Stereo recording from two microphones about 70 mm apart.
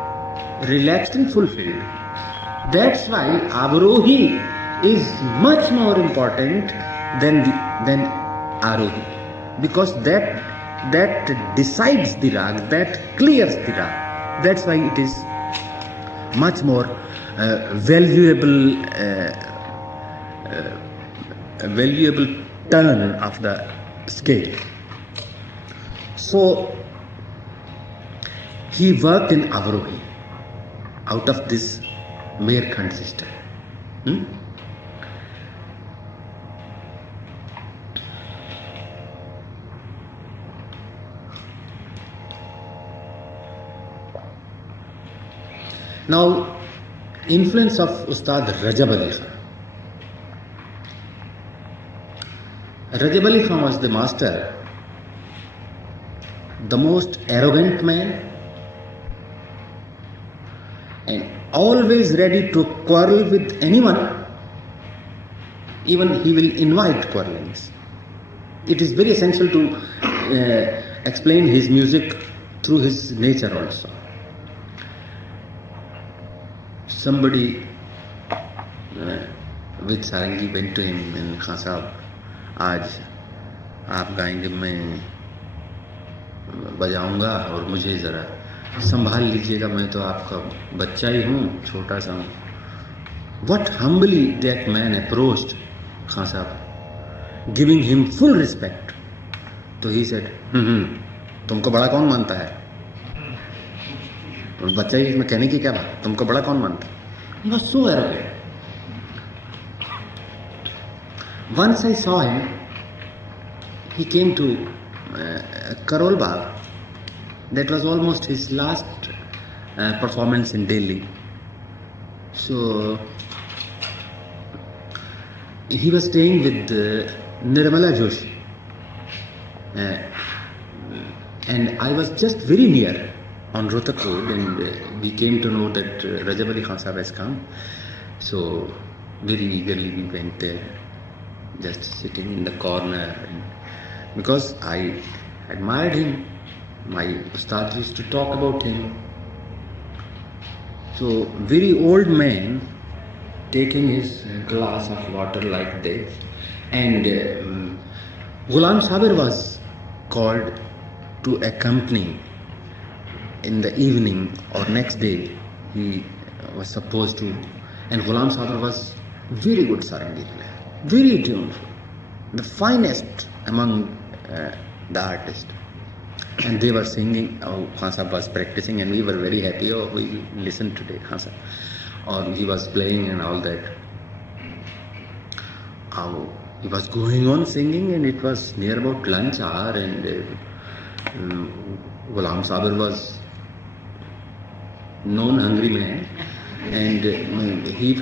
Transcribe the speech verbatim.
relaxed and fulfilled. That's why Avarohi is much more important than the, than Arohi, because that that decides the rag, that clears the rag. That's why it is much more uh, valuable uh, uh, valuable turn of the scale. So he worked in Avarohi out of this Meherkhand system. Hmm? Now, influence of Ustad Rajab Ali Khan. Rajab Ali Khan was the master, the most arrogant man, and always ready to quarrel with anyone. Even he will invite quarrelings. It is very essential to uh, explain his music through his nature also. Somebody uh, with Sarangi went to him and Khan Sahab, आज आप गाएंगे, मैं बजाऊंगा और मुझे ज़रा संभाल लीजिएगा, मैं तो आपका बच्चा ही हूँ, छोटा सा हूँ. What humbly that man approached Khan Sahab, giving him full respect. तो he said, हम्म तुमको बड़ा कौन मानता है? और बच्चा ही इसमें कहने की क्या बात, तुमको बड़ा कौन मानता? He was so arrogant. Once I saw him, he came to uh, Karol Bagh. That was almost his last uh, performance in Delhi. So he was staying with uh, Nirmala Joshi, uh, and I was just very near on Rohtak Road, and uh, we came to know that uh, Rajab Ali Khan Sahab has come. So very eagerly we went there, just sitting in the corner, and because I admired him, my Ustad used to talk about him. So very old man taking his glass of water like this, and um, Ghulam Sabir was called to accompany in the evening or next day. He was supposed to, and Ghulam Sabir was very good sarangi player, very tuneful, the finest among uh, the artists. And they were singing. Oh, Khan Sahab was practicing, and we were very happy. Oh, we listened today, Khan Sahab. Or he was playing and all that. Oh, he was going on singing, and it was near about lunch hour, and uh, um, Ghulam Sabir was known hungry man, and uh, he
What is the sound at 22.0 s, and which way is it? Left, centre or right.
A man's voice, right.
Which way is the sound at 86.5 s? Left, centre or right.
Right.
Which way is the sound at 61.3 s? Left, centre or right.
Right.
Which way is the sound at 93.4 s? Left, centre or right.
Right.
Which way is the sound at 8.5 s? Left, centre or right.
Right.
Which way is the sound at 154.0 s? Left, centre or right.
Right.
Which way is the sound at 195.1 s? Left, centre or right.
Right.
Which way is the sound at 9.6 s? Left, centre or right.
Right.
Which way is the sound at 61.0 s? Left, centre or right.
Right.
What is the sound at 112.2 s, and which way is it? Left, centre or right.
A man's voice, right.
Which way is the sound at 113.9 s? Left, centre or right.
Right.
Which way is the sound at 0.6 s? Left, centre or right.
Right.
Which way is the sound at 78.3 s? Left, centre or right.
Right.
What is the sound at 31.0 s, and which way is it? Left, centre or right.
A man's voice, right.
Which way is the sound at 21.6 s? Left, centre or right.
Right.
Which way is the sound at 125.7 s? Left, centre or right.
Right.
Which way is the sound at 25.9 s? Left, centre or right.
Right.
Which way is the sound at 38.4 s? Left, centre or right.
Right.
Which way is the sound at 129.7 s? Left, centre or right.
Right.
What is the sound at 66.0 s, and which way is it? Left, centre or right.
A man's voice, right.